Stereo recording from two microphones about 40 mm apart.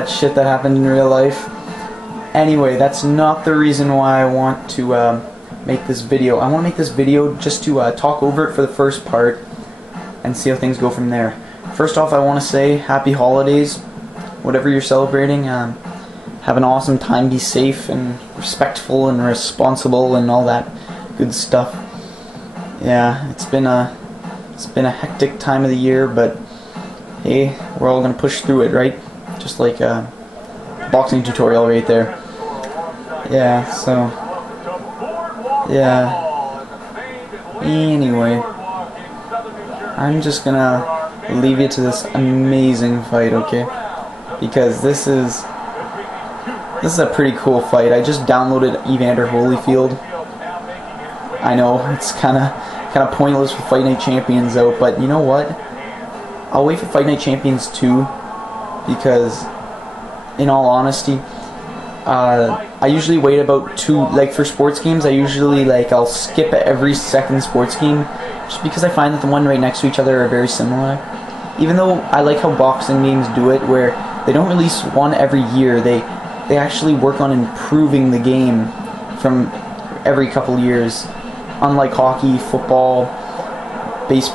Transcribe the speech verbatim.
shit that happened in real life. Anyway, that's not the reason why I want to uh, make this video. I want to make this video just to uh, talk over it for the first part and see how things go from there. First off, I want to say happy holidays, whatever you're celebrating. Um, have an awesome time, be safe and respectful and responsible and all that good stuff. Yeah, it's been a it's been a hectic time of the year, but hey, we're all gonna push through it, right? Just like a boxing tutorial right there. Yeah, so yeah. Anyway, I'm just gonna leave you to this amazing fight, okay? Because this is this is a pretty cool fight. I just downloaded Evander Holyfield. I know it's kind of kind of pointless with Fight Night Champions out, but you know what? I'll wait for Fight Night Champions two because, in all honesty, uh, I usually wait about two. Like for sports games, I usually like I'll skip every second sports game just because I find that the one right next to each other are very similar. Even though I like how boxing games do it, where they don't release one every year, they they actually work on improving the game from every couple years. Unlike hockey, football, baseball.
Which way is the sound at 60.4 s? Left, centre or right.
Centre.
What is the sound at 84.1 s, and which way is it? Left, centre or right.
Speech, centre.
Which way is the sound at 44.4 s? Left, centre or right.
Centre.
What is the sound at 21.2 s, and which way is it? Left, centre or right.
Speech, centre.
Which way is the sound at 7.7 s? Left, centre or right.
Centre.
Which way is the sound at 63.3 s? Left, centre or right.
Centre.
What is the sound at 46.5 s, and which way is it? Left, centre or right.
Speech, centre.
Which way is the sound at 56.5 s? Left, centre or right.
Centre.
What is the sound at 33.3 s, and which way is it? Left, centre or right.
Speech, centre.